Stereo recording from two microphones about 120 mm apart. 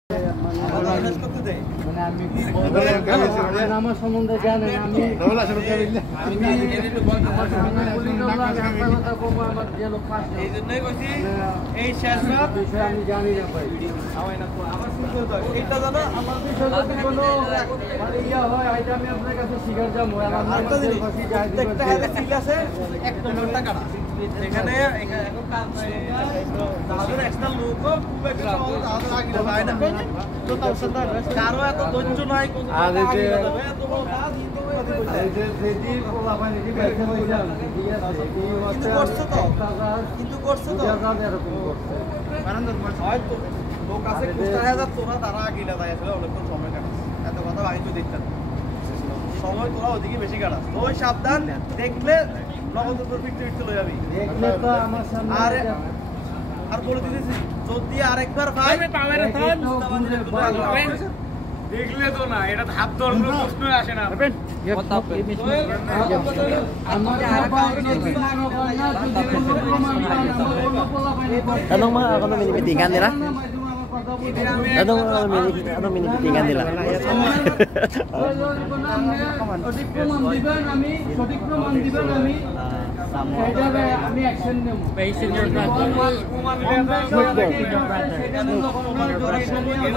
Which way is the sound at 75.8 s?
10° left (ahead or behind).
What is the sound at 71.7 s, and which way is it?
Speech, 15° left (ahead or behind).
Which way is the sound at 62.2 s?
5° right (ahead or behind).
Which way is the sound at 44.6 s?
15° right (ahead or behind).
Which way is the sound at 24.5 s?
Centre (ahead or behind).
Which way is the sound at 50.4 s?
25° right (ahead or behind).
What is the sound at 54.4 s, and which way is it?
Speech, 25° right (ahead or behind).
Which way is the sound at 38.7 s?
30° right (ahead or behind).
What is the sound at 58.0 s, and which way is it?
Speech, 20° right (ahead or behind).